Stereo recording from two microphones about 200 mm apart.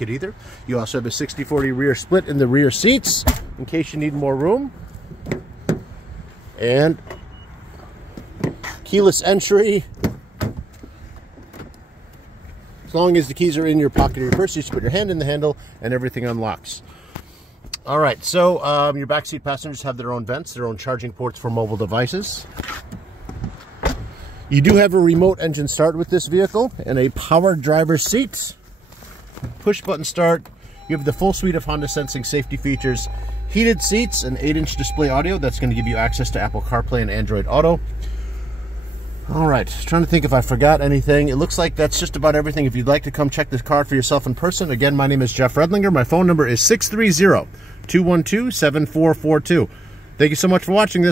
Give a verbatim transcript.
it either. You also have a sixty forty rear split in the rear seats in case you need more room. And keyless entry. As long as the keys are in your pocket of your purse, you just put your hand in the handle and everything unlocks. All right, so um, your backseat passengers have their own vents, their own charging ports for mobile devices. You do have a remote engine start with this vehicle and a power driver's seat. Push button start. You have the full suite of Honda Sensing safety features, heated seats, an eight inch display audio that's going to give you access to Apple CarPlay and Android Auto. All right, trying to think if I forgot anything. It looks like that's just about everything. If you'd like to come check this car for yourself in person, again, my name is Jeff Redlinger. My phone number is six three zero, two one two, seven four four two. Thank you so much for watching this.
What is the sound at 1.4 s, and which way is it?
Speech, 10° left (ahead or behind).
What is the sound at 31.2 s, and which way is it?
Speech, 20° right (ahead or behind).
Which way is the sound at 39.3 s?
25° right (ahead or behind).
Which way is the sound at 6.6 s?
15° right (ahead or behind).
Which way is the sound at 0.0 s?
Centre (ahead or behind).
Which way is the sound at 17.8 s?
10° right (ahead or behind).